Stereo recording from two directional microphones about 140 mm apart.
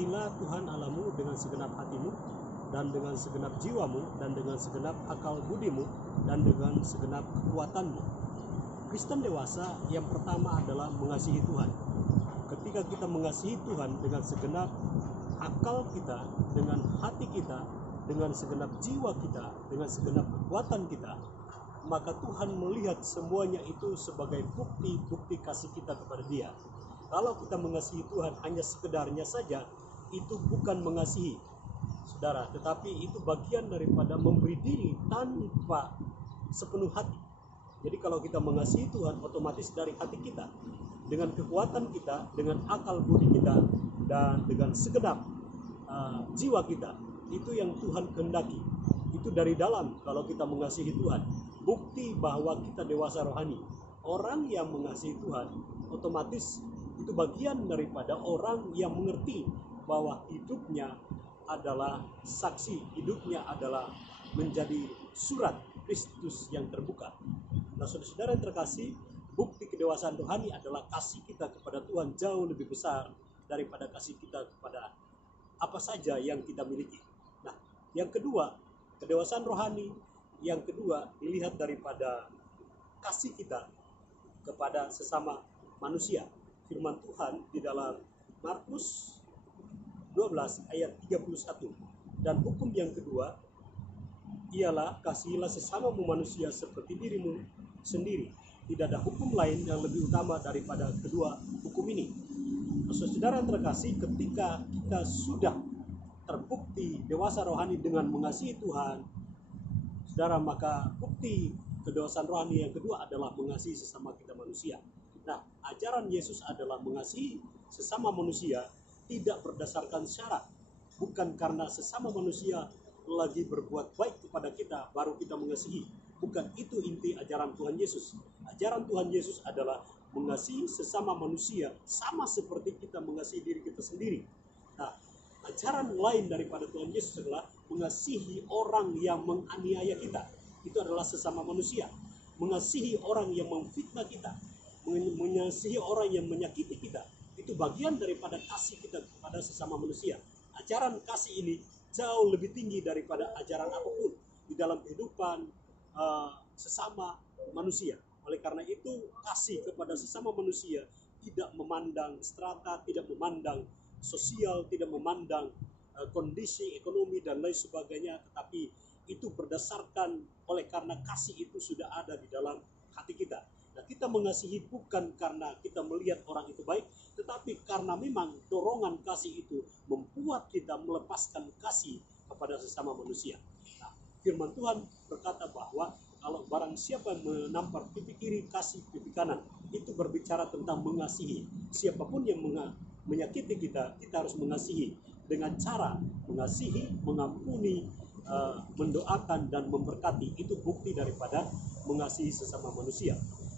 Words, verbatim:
Bila Tuhan Allahmu dengan segenap hatimu, dan dengan segenap jiwamu, dan dengan segenap akal budimu, dan dengan segenap kekuatanmu. Kristen dewasa yang pertama adalah mengasihi Tuhan. Ketika kita mengasihi Tuhan dengan segenap akal kita, dengan hati kita, dengan segenap jiwa kita, dengan segenap kekuatan kita, maka Tuhan melihat semuanya itu sebagai bukti-bukti kasih kita kepada Dia. Kalau kita mengasihi Tuhan hanya sekedarnya saja, itu bukan mengasihi, saudara, tetapi itu bagian daripada memberi diri tanpa sepenuh hati. Jadi kalau kita mengasihi Tuhan, otomatis dari hati kita, dengan kekuatan kita, dengan akal budi kita, dan dengan segenap uh, jiwa kita, itu yang Tuhan kehendaki. Itu dari dalam kalau kita mengasihi Tuhan, bukti bahwa kita dewasa rohani. Orang yang mengasihi Tuhan, otomatis itu bagian daripada orang yang mengerti bahwa hidupnya adalah saksi, hidupnya adalah menjadi surat Kristus yang terbuka. Nah, saudara-saudara yang terkasih, bukti kedewasaan rohani adalah kasih kita kepada Tuhan jauh lebih besar daripada kasih kita kepada apa saja yang kita miliki. Nah, yang kedua, kedewasaan rohani yang kedua dilihat daripada kasih kita kepada sesama manusia. Firman Tuhan di dalam Markus dua belas ayat tiga puluh satu. Dan hukum yang kedua ialah kasihilah sesamamu manusia seperti dirimu sendiri. Tidak ada hukum lain yang lebih utama daripada kedua hukum ini. Saudara yang terkasih, ketika kita sudah terbukti dewasa rohani dengan mengasihi Tuhan, saudara, maka bukti kedewasaan rohani yang kedua adalah mengasihi sesama kita manusia. Nah, ajaran Yesus adalah mengasihi sesama manusia tidak berdasarkan syarat, bukan karena sesama manusia lagi berbuat baik kepada kita baru kita mengasihi. Bukan itu inti ajaran Tuhan Yesus. Ajaran Tuhan Yesus adalah mengasihi sesama manusia sama seperti kita mengasihi diri kita sendiri. Nah, ajaran lain daripada Tuhan Yesus adalah mengasihi orang yang menganiaya kita. Itu adalah sesama manusia. Mengasihi orang yang memfitnah kita, mengasihi orang yang menyakiti kita, itu bagian daripada kasih kita kepada sesama manusia. Ajaran kasih ini jauh lebih tinggi daripada ajaran apapun di dalam kehidupan uh, sesama manusia. Oleh karena itu, kasih kepada sesama manusia tidak memandang strata, tidak memandang sosial, tidak memandang uh, kondisi ekonomi dan lain sebagainya, tetapi itu berdasarkan oleh karena kasih itu sudah ada di dalam hati kita. Nah, kita mengasihi bukan karena kita melihat orang itu baik, tetapi karena memang dorongan kasih itu membuat kita melepaskan kasih kepada sesama manusia. Nah, firman Tuhan berkata bahwa kalau barang siapa menampar pipi kiri, kasih pipi kanan, itu berbicara tentang mengasihi. Siapapun yang menyakiti kita, kita harus mengasihi dengan cara mengasihi, mengampuni, uh, mendoakan dan memberkati. Itu bukti daripada mengasihi sesama manusia.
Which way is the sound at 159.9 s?
10° right (ahead or behind).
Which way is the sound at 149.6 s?
5° right (ahead or behind).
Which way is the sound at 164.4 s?
10° right (ahead or behind).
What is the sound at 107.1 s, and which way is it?
A man's voice, 10° right (ahead or behind).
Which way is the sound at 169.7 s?
10° right (ahead or behind).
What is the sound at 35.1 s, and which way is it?
A man's voice, 15° right (ahead or behind).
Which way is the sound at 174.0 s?
5° right (ahead or behind).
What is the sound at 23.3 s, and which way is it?
A man's voice, 10° right (ahead or behind).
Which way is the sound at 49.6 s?
10° right (ahead or behind).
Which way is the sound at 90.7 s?
10° right (ahead or behind).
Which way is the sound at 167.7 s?
10° right (ahead or behind).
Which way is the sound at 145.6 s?
5° right (ahead or behind).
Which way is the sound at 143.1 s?
5° right (ahead or behind).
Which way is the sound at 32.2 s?
10° right (ahead or behind).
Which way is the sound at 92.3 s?
5° right (ahead or behind).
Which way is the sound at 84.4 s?
10° right (ahead or behind).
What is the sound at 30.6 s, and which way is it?
A man's voice, 15° right (ahead or behind).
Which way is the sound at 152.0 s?
5° right (ahead or behind).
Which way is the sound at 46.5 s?
10° right (ahead or behind).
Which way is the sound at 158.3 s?
10° right (ahead or behind).